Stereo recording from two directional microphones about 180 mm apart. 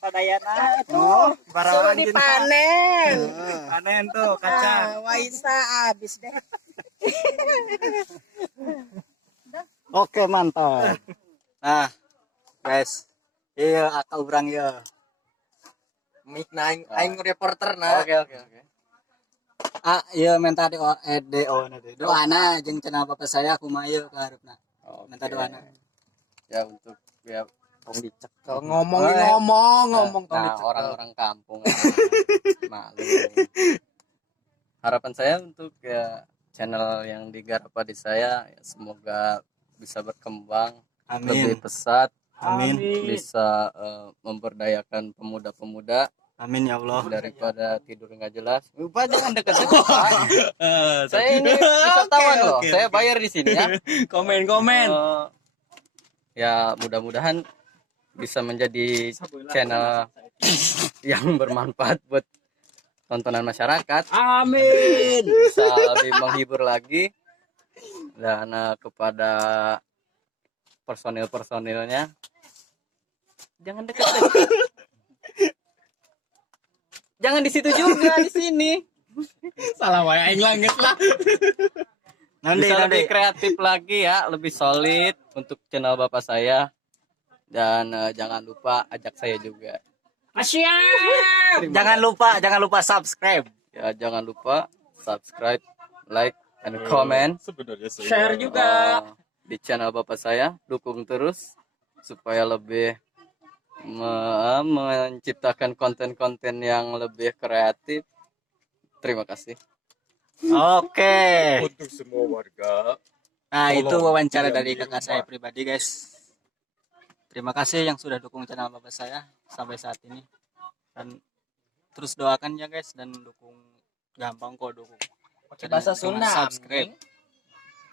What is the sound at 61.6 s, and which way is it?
Speech, 10° right (ahead or behind).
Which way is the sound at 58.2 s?
5° right (ahead or behind).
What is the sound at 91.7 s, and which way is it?
Speech, 15° right (ahead or behind).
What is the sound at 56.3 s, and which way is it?
Speech, 10° right (ahead or behind).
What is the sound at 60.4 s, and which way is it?
Speech, 35° left (ahead or behind).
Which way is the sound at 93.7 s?
5° right (ahead or behind).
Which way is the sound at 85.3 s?
Centre (ahead or behind).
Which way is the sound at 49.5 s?
45° left (ahead or behind).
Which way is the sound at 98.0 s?
5° right (ahead or behind).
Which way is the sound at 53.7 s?
35° left (ahead or behind).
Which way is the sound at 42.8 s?
20° left (ahead or behind).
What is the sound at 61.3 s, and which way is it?
Speech, 45° left (ahead or behind).